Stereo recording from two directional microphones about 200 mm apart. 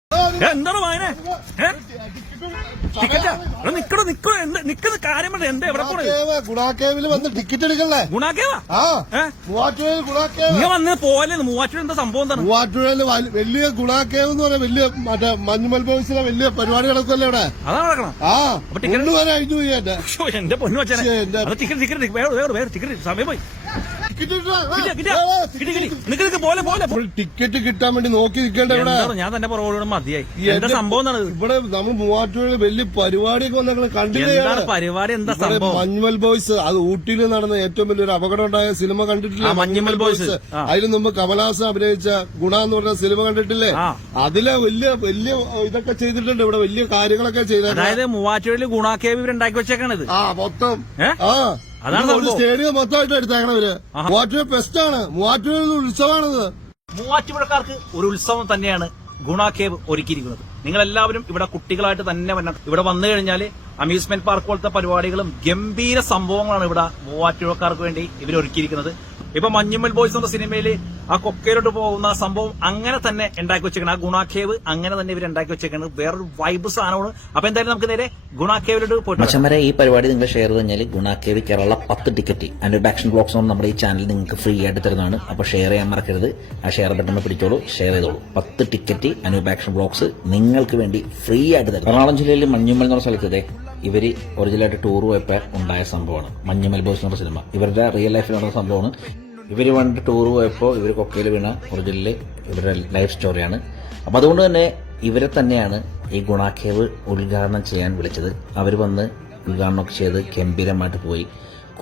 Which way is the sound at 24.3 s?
25° right (ahead or behind).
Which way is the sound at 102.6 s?
25° left (ahead or behind).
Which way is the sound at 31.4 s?
30° right (ahead or behind).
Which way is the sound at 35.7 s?
35° right (ahead or behind).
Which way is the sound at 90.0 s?
35° left (ahead or behind).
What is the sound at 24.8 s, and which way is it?
Speech, centre (ahead or behind).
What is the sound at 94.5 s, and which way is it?
Speech, 25° left (ahead or behind).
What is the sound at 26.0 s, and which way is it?
Speech, 5° right (ahead or behind).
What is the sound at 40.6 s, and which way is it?
A man's voice, 30° right (ahead or behind).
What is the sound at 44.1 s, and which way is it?
Speech, 30° right (ahead or behind).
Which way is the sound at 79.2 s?
35° left (ahead or behind).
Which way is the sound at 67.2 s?
5° right (ahead or behind).